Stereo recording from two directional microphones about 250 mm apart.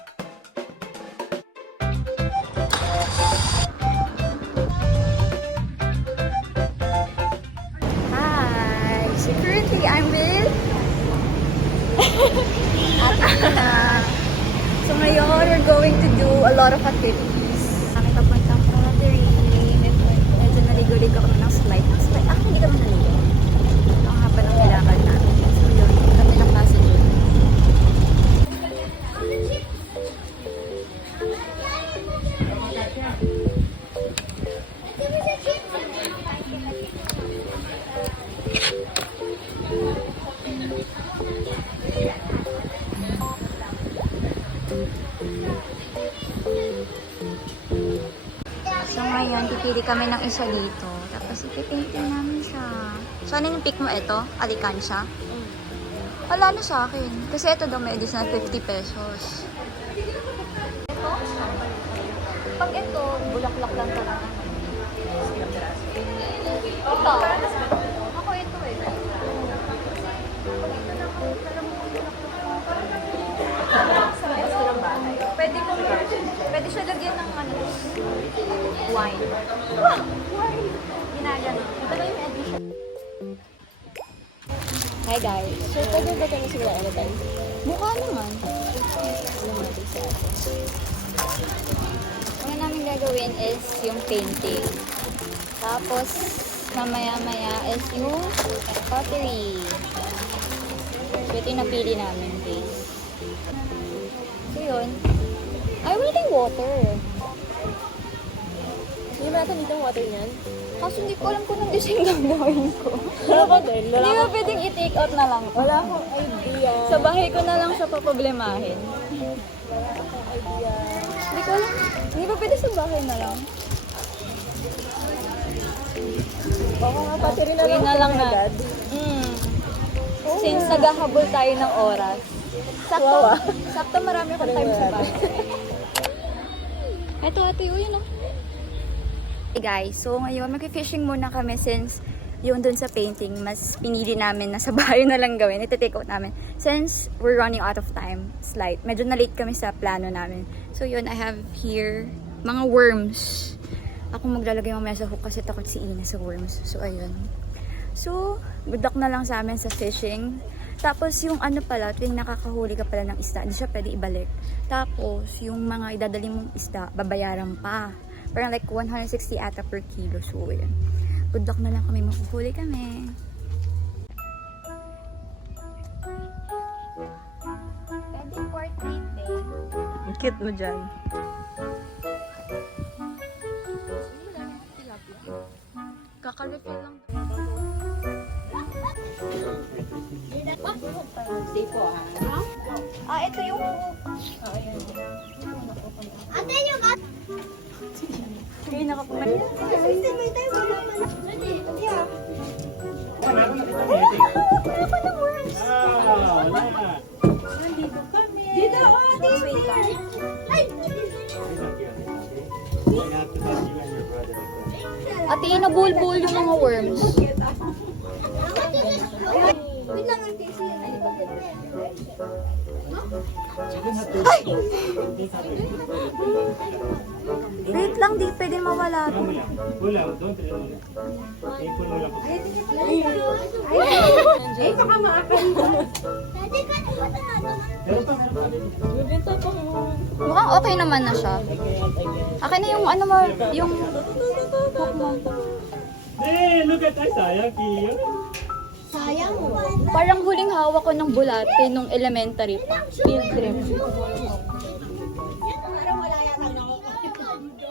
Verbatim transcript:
Hi! So currently I'm with Athena. So ngayon we're going to do a lot of activities. Kami papuntang Palaterin. Medyo naligo-ligo kami ng slide. Slide? Ah, hindi kami naligo. Ang haba ng kailangan namin. So yun, kami ng passenger. So ngayon, pipili kami ng isa dito. Tapos ipipaintin namin siya. So ano yung pick mo? Ito? Alikansya? Mm. Wala na sa akin. Kasi ito daw may additional fifty pesos. Ito? Pag ito, bulaklak lang talaga. Ito? Ako ito eh. Pag ito na ako, alam mo kung bulaklak. Sa gusto ng bahay. Pwede ko Pwede siya lagyan ng ano, wine. Wow! Wine! Ginagano. Ito na yung addition. Hi guys. So, pwede ba tayo siguro ano tayo? Mukha naman. Ano natin sa Ang namin gagawin is yung painting. Tapos, mamaya-maya is yung pottery. So, ito yung napili namin, guys. So, yun. I will take water. Hindi ba natin dito water niyan? Kaso hindi ko alam kung anong design gagawin ko. Wala ba din? Hindi ba pwedeng i-take out na lang? Wala akong idea. Sa bahay ko na lang siya paproblemahin. Wala akong idea. Hindi ko alam. Hindi ba pwede sa bahay na lang? Baka nga pati rin na lang. na lang na. Mm. Oh, since yeah. naghahabol tayo ng oras. Sakto, wow. sakto marami akong time sa bahay. Ito, ito yun, no? Hey guys, so ngayon mag-fishing muna kami since yung dun sa painting, mas pinili namin na sa bahay na lang gawin. Ito-take out namin. Since we're running out of time, slight. Medyo na-late kami sa plano namin. So yun, I have here mga worms. Ako maglalagay mamaya sa hook kasi takot si Ina sa worms. So ayun. So, good luck na lang sa amin sa fishing. Tapos yung ano pala, tuwing nakakahuli ka pala ng isda, di siya pwede ibalik. Tapos yung mga idadali mong isda, babayaran pa. Parang like one hundred sixty ata per kilo. So yun. Good luck na lang kami, makuhuli kami. Pwede portrait, babe. Ang cute mo dyan. Kaka-refill lang. Ah, ito yung ah, ayan. Ate, yung at hindi nakapumalit. Kasi may tayo wala man. Yeah. Wala pa ng worms. Ah, wala ka. Nandito kami. Dito, ate. Ay! Ate, nabulbul yung mga worms. Wait lang ang tisi. Ay! Wait lang, di pwede mawala. Ay, baka maakal mo. Mukhang okay naman na siya. Akin na yung ano mo, yung hook mo. Hey, look at that, sayang. Sayang mo. Parang huling hawak ko ng bulate nung elementary pa. Field trip.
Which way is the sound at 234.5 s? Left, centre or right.
Left.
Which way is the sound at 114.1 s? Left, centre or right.
Centre.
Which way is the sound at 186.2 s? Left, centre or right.
Centre.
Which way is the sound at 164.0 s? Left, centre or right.
Centre.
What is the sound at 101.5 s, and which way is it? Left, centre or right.
Speech, centre.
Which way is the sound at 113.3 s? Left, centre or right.
Centre.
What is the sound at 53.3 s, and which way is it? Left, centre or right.
A woman's voice, centre.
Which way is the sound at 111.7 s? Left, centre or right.
Centre.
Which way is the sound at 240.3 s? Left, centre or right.
Centre.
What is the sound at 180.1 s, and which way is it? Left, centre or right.
Speech, centre.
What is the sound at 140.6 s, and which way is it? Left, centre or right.
A woman's voice, centre.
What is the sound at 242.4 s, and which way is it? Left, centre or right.
Speech, centre.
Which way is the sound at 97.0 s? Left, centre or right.
Centre.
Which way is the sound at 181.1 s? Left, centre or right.
Centre.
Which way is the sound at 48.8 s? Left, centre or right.
Centre.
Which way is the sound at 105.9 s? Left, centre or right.
Centre.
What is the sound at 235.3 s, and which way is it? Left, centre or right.
Music, centre.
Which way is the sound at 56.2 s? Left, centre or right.
Centre.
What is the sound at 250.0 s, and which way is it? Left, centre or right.
Speech, centre.